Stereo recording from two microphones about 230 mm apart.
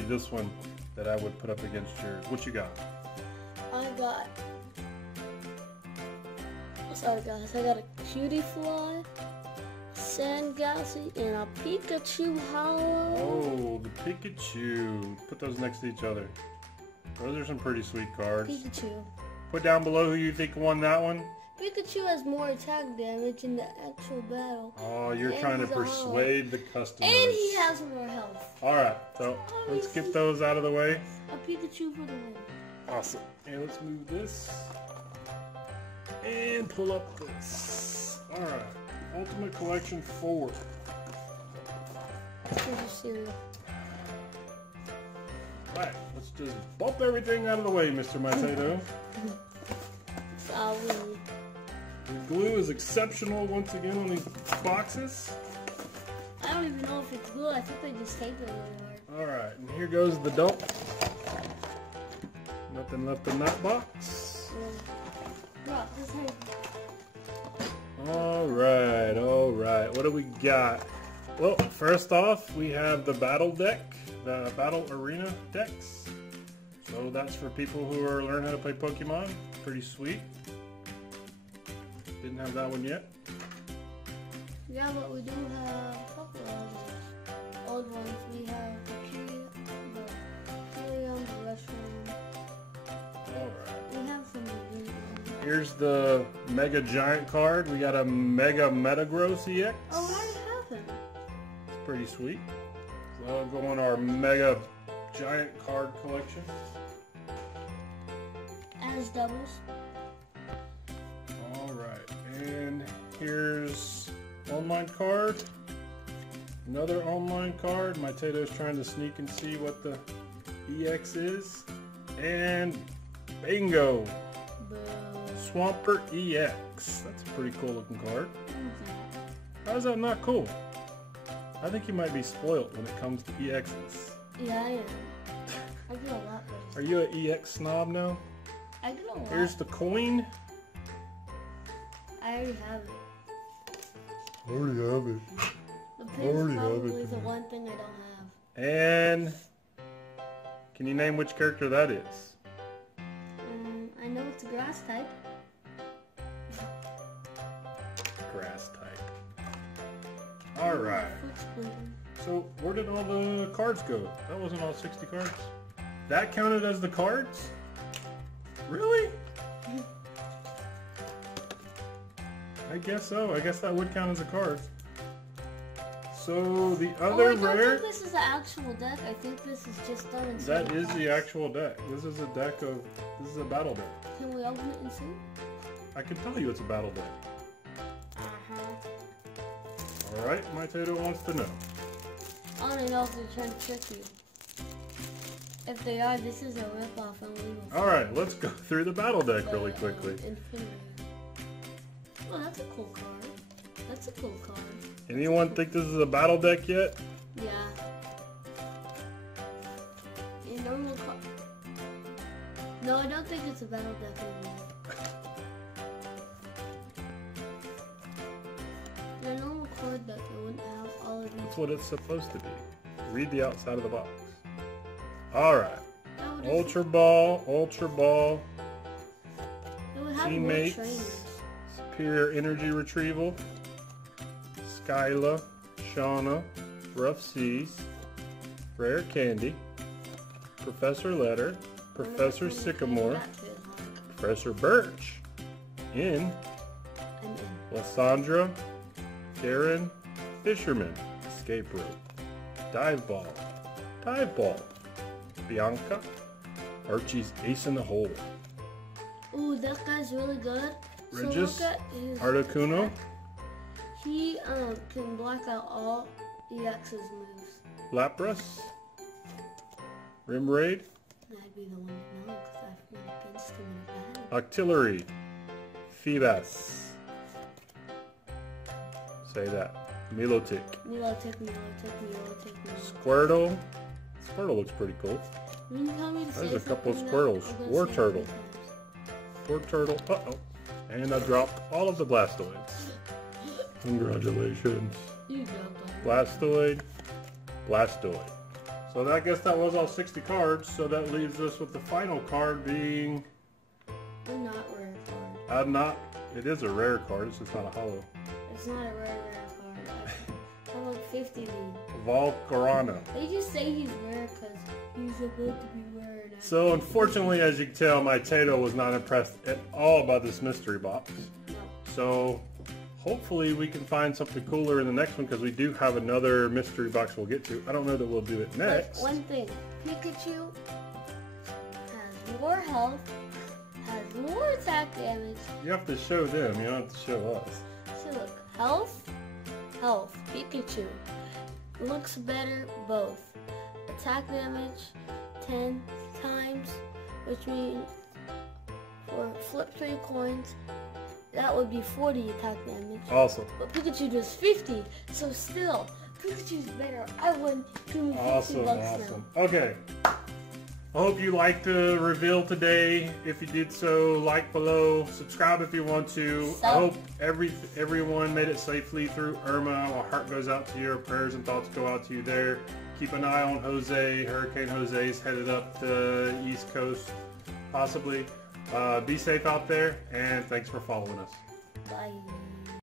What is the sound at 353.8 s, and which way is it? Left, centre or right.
Music, right.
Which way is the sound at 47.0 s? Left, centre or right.
Centre.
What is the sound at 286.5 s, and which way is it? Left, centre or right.
Speech, centre.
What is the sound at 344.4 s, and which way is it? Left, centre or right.
Speech, centre.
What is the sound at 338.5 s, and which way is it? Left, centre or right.
Speech, right.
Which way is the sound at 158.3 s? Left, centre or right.
Centre.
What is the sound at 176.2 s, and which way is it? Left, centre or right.
Speech, centre.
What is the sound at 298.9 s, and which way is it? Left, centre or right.
Speech, centre.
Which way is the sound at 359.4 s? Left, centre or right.
Left.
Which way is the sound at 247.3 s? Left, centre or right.
Centre.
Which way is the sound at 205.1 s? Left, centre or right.
Centre.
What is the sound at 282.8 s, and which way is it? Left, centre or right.
Speech, centre.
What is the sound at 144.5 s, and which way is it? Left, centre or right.
Speech, centre.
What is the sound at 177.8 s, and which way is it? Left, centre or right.
Speech, right.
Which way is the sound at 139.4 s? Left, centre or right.
Centre.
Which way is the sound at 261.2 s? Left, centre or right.
Centre.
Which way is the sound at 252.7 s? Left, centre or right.
Centre.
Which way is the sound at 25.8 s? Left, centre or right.
Left.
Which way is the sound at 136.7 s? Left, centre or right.
Centre.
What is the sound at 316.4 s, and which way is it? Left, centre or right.
Speech, centre.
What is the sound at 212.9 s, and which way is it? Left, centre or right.
Speech, right.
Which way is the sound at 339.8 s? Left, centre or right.
Right.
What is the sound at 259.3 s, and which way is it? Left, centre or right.
Speech, right.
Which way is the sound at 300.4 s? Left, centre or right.
Centre.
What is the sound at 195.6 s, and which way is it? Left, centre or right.
Speech, right.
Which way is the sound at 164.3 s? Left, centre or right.
Centre.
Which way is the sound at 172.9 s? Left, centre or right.
Centre.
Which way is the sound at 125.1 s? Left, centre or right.
Centre.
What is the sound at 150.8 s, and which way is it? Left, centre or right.
Music, centre.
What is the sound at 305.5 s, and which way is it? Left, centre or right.
Speech, centre.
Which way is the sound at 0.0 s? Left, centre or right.
Centre.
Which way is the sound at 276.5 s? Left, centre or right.
Centre.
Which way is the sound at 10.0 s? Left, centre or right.
Right.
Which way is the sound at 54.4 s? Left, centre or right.
Centre.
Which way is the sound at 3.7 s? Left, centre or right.
Right.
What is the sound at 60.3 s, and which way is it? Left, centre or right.
Speech, centre.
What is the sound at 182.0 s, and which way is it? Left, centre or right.
Speech, centre.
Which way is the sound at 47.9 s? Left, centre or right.
Centre.